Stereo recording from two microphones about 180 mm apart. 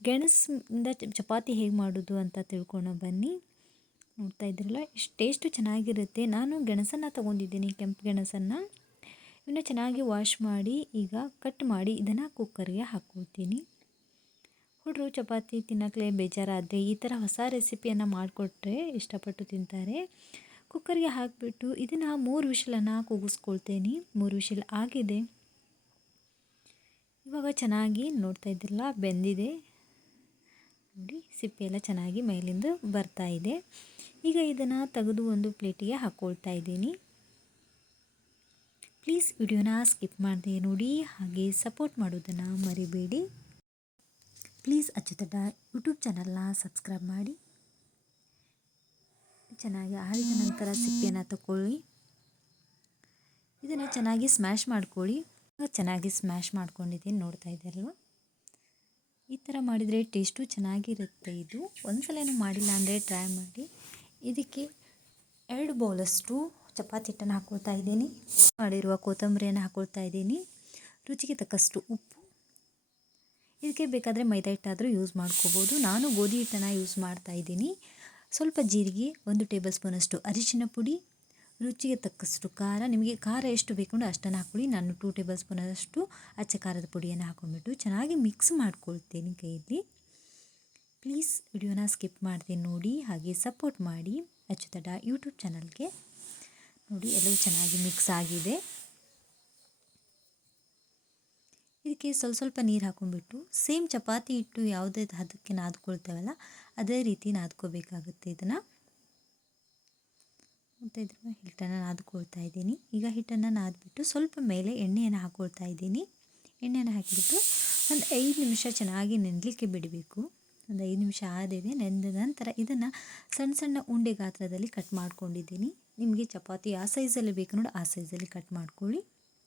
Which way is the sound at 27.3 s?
10° left (ahead or behind).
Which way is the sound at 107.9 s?
Centre (ahead or behind).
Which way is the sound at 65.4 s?
Centre (ahead or behind).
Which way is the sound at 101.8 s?
Centre (ahead or behind).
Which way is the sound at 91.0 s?
5° left (ahead or behind).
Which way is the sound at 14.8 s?
10° left (ahead or behind).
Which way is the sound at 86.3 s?
5° left (ahead or behind).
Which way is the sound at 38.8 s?
10° left (ahead or behind).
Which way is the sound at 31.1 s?
5° left (ahead or behind).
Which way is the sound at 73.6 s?
10° left (ahead or behind).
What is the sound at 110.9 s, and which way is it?
Speech, 5° left (ahead or behind).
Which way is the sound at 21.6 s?
10° left (ahead or behind).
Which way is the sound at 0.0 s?
10° left (ahead or behind).